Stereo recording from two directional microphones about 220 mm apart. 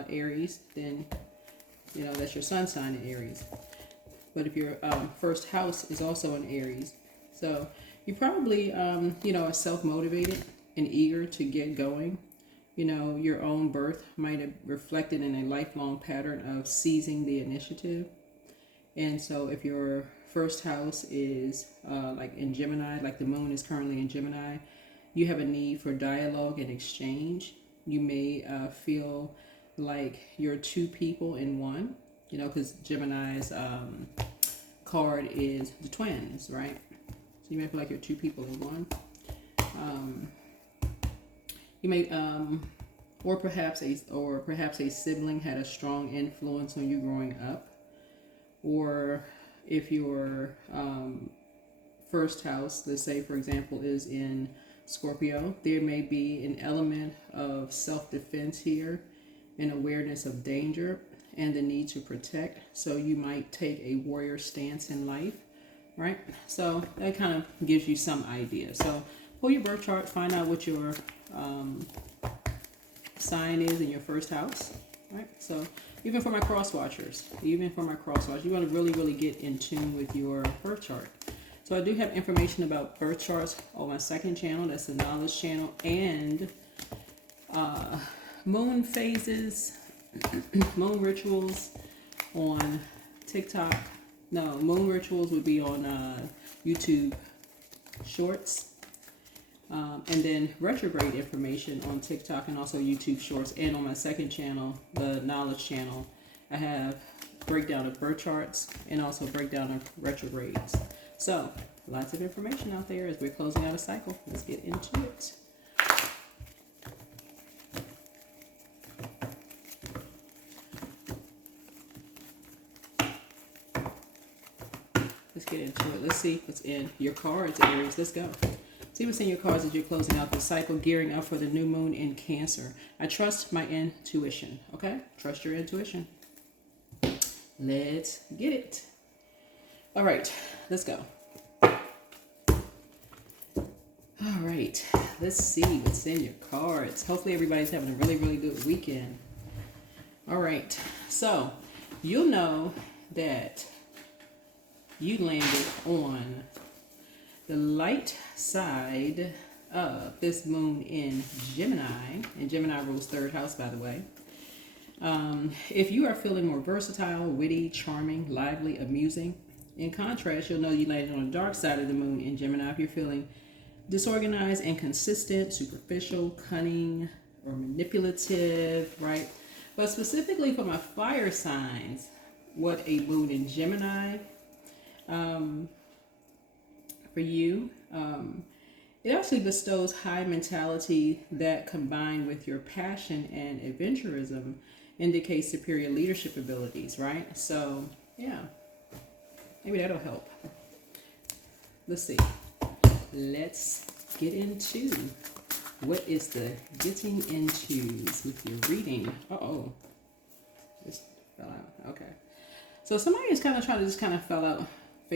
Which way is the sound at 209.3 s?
40° left (ahead or behind).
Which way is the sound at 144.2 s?
40° left (ahead or behind).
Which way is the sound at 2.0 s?
40° left (ahead or behind).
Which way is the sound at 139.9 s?
40° left (ahead or behind).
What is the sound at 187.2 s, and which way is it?
Speech, 40° left (ahead or behind).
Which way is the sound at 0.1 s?
40° left (ahead or behind).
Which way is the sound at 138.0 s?
35° left (ahead or behind).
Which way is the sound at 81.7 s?
40° left (ahead or behind).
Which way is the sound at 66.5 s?
40° left (ahead or behind).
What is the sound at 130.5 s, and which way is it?
Speech, 40° left (ahead or behind).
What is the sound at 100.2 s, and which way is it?
Speech, 40° left (ahead or behind).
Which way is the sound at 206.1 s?
40° left (ahead or behind).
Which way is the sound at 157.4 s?
40° left (ahead or behind).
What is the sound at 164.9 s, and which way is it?
Speech, 40° left (ahead or behind).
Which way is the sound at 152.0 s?
35° left (ahead or behind).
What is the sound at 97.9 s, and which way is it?
Speech, 40° left (ahead or behind).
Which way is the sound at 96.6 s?
40° left (ahead or behind).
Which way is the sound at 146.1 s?
40° left (ahead or behind).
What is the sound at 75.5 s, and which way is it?
Speech, 40° left (ahead or behind).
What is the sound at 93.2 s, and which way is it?
Speech, 40° left (ahead or behind).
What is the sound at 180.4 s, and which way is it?
Speech, 40° left (ahead or behind).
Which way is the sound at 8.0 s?
40° left (ahead or behind).